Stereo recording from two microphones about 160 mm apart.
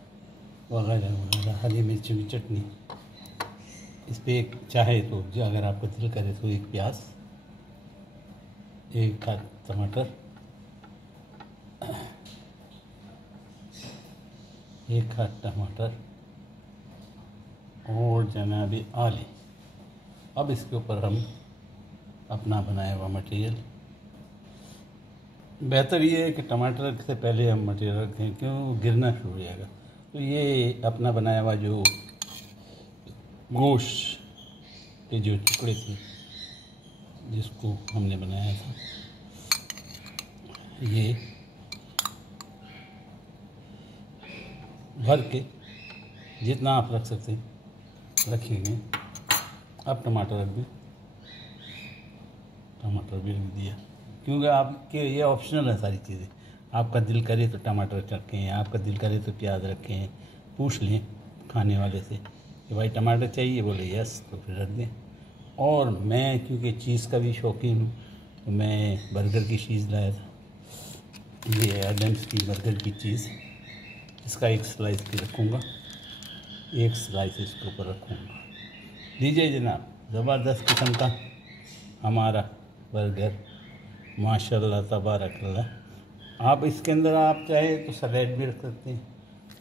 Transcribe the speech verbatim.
वगैरह वगैरह, हरी मिर्च की चटनी। इस पर एक चाहे तो जो अगर आपको दिल करे तो एक प्याज, एक टमाटर, एक हाथ टमाटर और जनाबी आली। अब इसके ऊपर हम अपना बनाया हुआ मटेरियल, बेहतर ये है कि टमाटर से पहले हम मटेरियल रखें, क्यों गिरना शुरू हो जाएगा। तो ये अपना बनाया हुआ जो गोश्त के जो टुकड़े थे जिसको हमने बनाया था, ये भर के जितना आप रख सकते हैं रखेंगे। अब टमाटर रख दें, टमाटर भी रख दिया, क्योंकि आपके ये ऑप्शनल है सारी चीज़ें। आपका दिल करे तो टमाटर रखें, आपका दिल करे तो प्याज रखें। पूछ लें खाने वाले से कि भाई टमाटर चाहिए, बोले यस तो फिर रख दें। और मैं क्योंकि चीज़ का भी शौकीन हूँ तो मैं बर्गर की चीज़ लाया था, ये एडम्स की बर्गर की चीज़। इसका एक स्लाइस भी रखूँगा, एक स्लाइस इसके ऊपर रखूँगा। लीजिए जनाब, ज़बरदस्त किस्म का हमारा बर्गर, माशाल्लाह तबारकल्लाह। आप इसके अंदर आप चाहे तो सलाद भी रख सकते हैं,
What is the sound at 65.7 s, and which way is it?
A man's voice, 25° right (ahead or behind).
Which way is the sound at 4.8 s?
25° right (ahead or behind).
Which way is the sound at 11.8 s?
30° right (ahead or behind).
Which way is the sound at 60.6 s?
45° right (ahead or behind).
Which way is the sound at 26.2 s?
25° right (ahead or behind).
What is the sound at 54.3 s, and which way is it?
A man's voice, 30° right (ahead or behind).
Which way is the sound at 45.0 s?
40° right (ahead or behind).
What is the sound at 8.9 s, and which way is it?
Speech, 30° right (ahead or behind).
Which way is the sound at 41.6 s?
5° right (ahead or behind).